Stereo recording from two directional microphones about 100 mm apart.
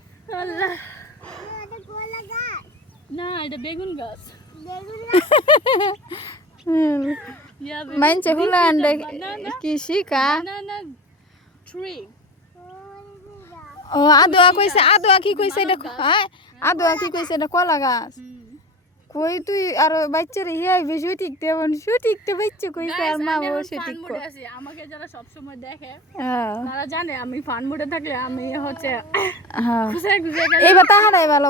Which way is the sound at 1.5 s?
75° left (ahead or behind).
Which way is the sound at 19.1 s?
30° left (ahead or behind).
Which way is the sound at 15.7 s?
60° left (ahead or behind).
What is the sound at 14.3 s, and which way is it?
Speech, 60° left (ahead or behind).